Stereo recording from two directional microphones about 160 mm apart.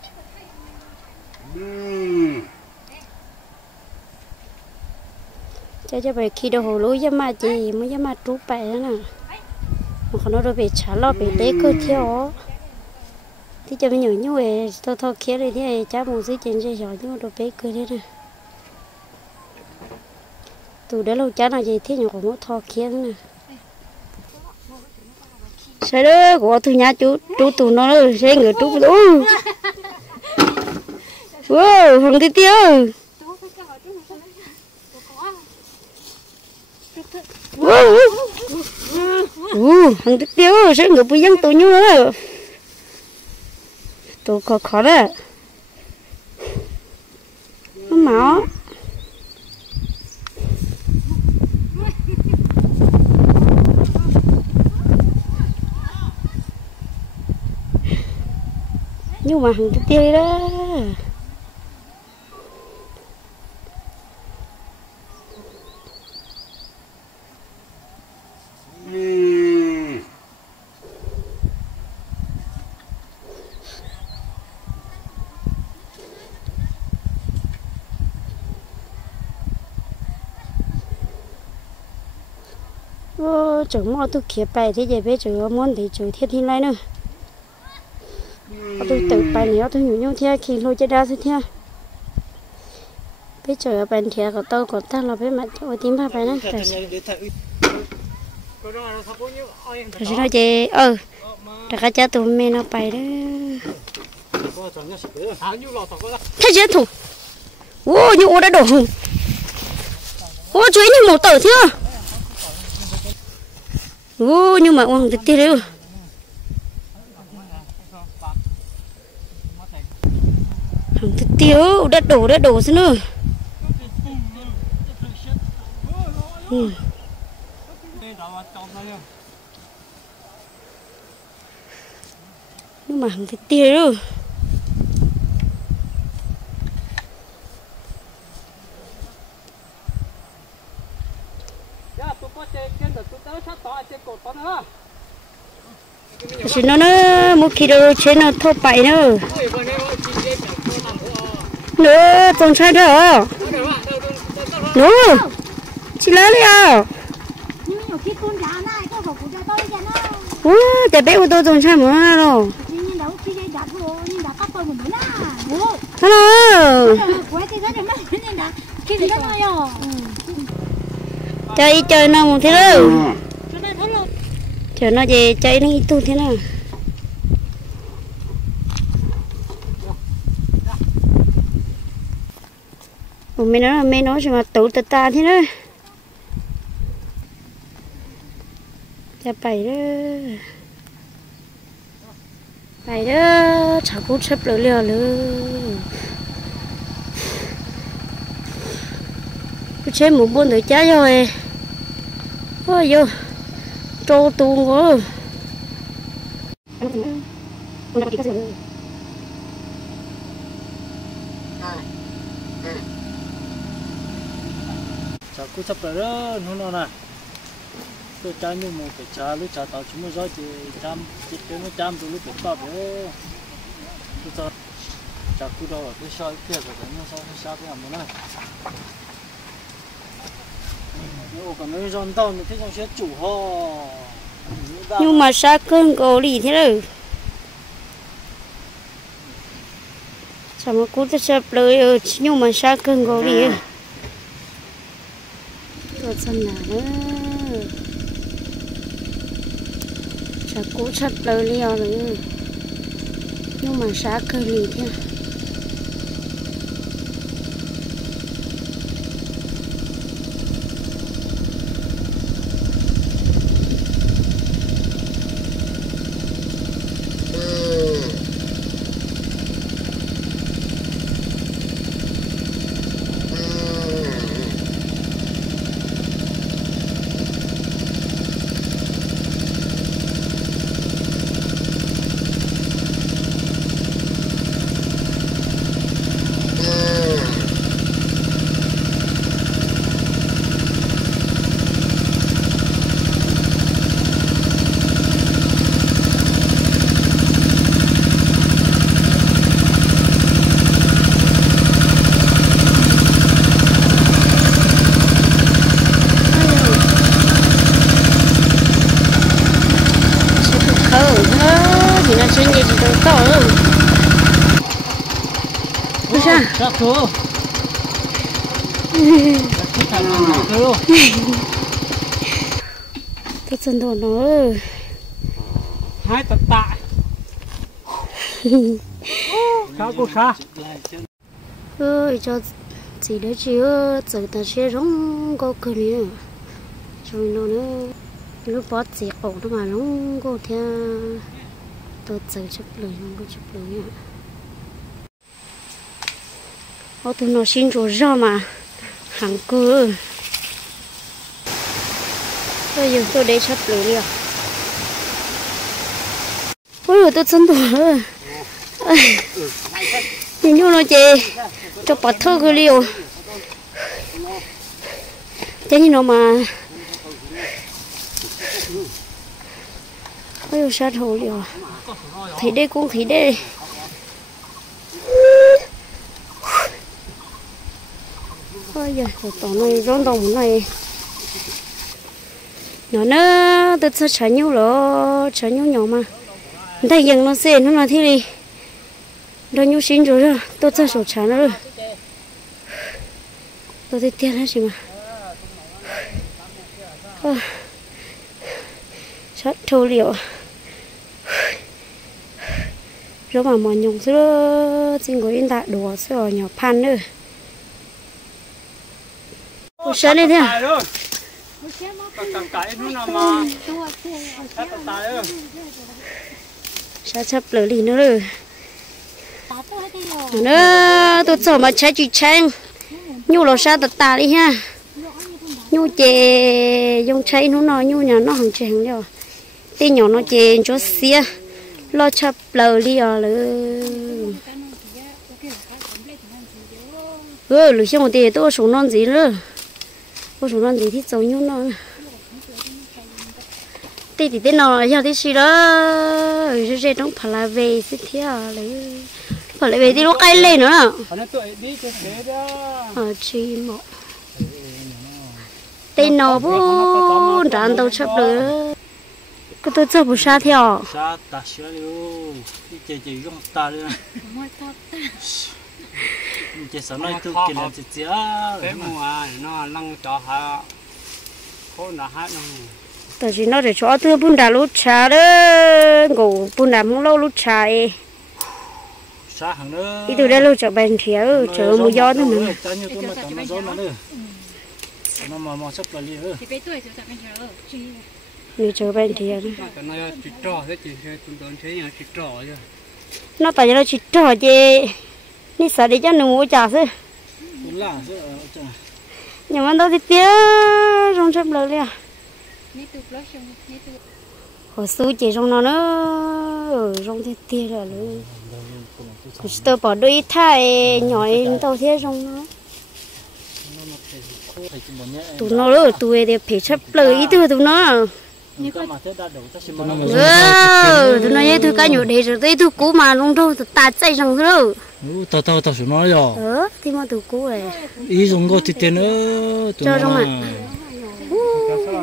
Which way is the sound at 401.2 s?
Centre (ahead or behind).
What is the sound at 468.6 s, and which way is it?
Speech, 45° left (ahead or behind).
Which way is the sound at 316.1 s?
10° left (ahead or behind).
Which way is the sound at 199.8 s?
5° left (ahead or behind).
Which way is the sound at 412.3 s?
Centre (ahead or behind).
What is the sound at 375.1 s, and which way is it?
Bird, centre (ahead or behind).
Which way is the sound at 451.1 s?
35° right (ahead or behind).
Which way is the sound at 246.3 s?
Centre (ahead or behind).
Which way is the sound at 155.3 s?
20° left (ahead or behind).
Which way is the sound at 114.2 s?
Centre (ahead or behind).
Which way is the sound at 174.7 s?
5° left (ahead or behind).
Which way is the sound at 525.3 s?
90° left.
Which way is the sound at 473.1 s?
10° left (ahead or behind).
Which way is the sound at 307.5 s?
35° left (ahead or behind).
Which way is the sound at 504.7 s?
Centre (ahead or behind).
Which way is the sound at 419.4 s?
40° right (ahead or behind).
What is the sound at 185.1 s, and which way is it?
Speech, 5° left (ahead or behind).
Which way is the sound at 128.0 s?
35° left (ahead or behind).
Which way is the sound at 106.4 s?
Centre (ahead or behind).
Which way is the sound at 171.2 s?
5° left (ahead or behind).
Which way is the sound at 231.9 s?
20° right (ahead or behind).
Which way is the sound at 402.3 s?
Centre (ahead or behind).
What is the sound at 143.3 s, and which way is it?
Speech, 30° left (ahead or behind).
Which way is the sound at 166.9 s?
35° right (ahead or behind).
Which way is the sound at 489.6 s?
80° left.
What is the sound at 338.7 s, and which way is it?
Speech, 5° left (ahead or behind).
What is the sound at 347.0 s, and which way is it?
Speech, centre (ahead or behind).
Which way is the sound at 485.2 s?
10° left (ahead or behind).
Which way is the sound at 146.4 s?
10° left (ahead or behind).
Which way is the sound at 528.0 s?
90° left.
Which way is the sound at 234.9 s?
Centre (ahead or behind).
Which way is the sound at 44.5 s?
10° left (ahead or behind).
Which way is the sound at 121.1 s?
Centre (ahead or behind).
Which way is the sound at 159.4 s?
35° right (ahead or behind).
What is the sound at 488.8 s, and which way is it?
Speech, 5° left (ahead or behind).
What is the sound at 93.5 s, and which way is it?
Speech, 5° left (ahead or behind).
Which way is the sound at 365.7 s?
5° left (ahead or behind).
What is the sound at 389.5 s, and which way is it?
Speech, 5° left (ahead or behind).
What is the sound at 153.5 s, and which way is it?
Clip-clop, 40° left (ahead or behind).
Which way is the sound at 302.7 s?
35° left (ahead or behind).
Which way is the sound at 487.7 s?
85° left.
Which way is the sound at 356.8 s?
Centre (ahead or behind).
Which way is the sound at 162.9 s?
30° right (ahead or behind).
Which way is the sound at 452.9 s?
Centre (ahead or behind).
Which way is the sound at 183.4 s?
5° left (ahead or behind).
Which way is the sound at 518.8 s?
30° right (ahead or behind).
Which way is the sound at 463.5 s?
20° left (ahead or behind).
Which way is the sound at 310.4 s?
Centre (ahead or behind).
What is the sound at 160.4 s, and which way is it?
Speech, 10° left (ahead or behind).